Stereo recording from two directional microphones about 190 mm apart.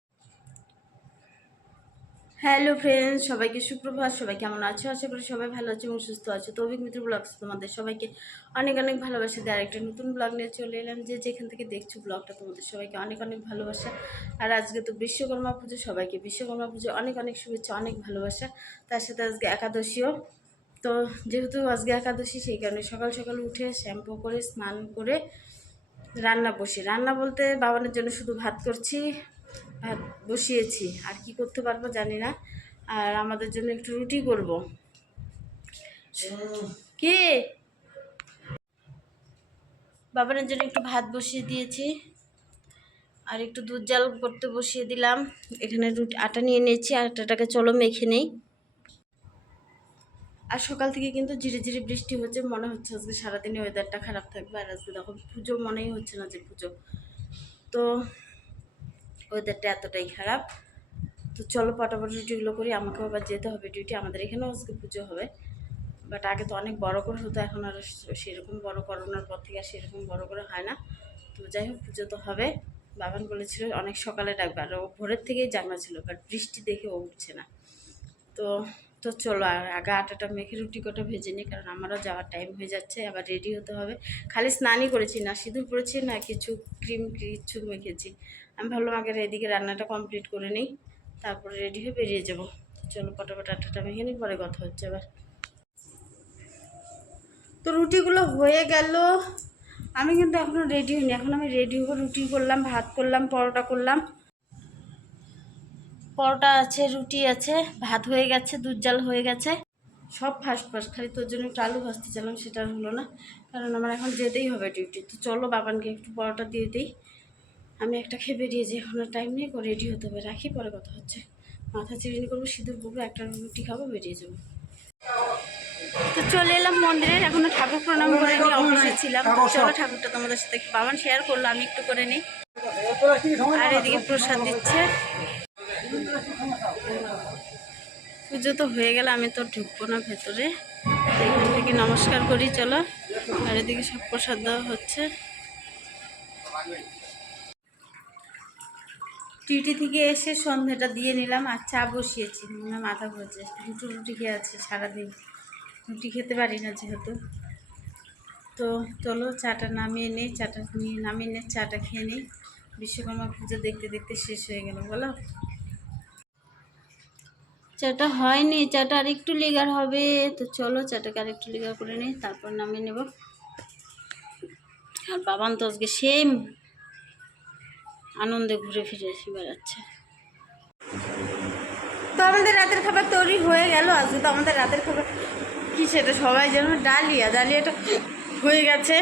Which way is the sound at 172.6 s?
20° left (ahead or behind).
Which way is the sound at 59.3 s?
10° left (ahead or behind).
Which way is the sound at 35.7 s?
15° left (ahead or behind).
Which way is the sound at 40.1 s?
Centre (ahead or behind).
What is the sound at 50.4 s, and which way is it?
A woman's voice, 5° left (ahead or behind).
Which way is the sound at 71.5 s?
15° left (ahead or behind).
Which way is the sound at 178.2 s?
5° left (ahead or behind).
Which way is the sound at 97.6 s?
10° left (ahead or behind).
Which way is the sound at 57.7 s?
15° left (ahead or behind).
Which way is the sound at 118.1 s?
5° left (ahead or behind).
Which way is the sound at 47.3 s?
5° left (ahead or behind).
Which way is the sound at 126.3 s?
10° left (ahead or behind).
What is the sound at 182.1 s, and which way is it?
A woman's voice, 10° left (ahead or behind).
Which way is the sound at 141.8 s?
10° left (ahead or behind).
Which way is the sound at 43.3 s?
5° right (ahead or behind).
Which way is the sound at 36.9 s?
15° left (ahead or behind).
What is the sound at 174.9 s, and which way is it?
Speech, 5° left (ahead or behind).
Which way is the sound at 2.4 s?
10° left (ahead or behind).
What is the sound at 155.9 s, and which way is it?
Speech, 15° left (ahead or behind).